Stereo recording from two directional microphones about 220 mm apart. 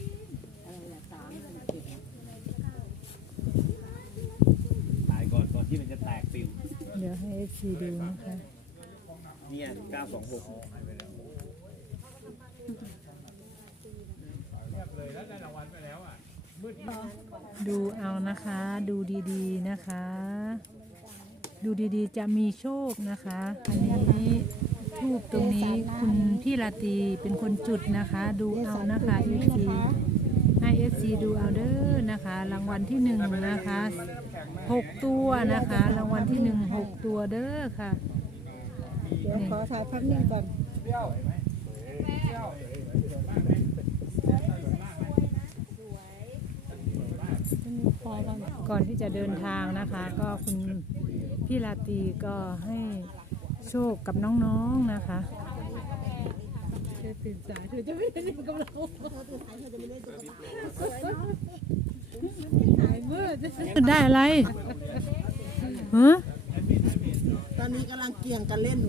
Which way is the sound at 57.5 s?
50° right (ahead or behind).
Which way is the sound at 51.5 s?
5° left (ahead or behind).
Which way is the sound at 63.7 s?
5° right (ahead or behind).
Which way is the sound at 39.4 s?
30° right (ahead or behind).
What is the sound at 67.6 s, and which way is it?
Speech, 20° right (ahead or behind).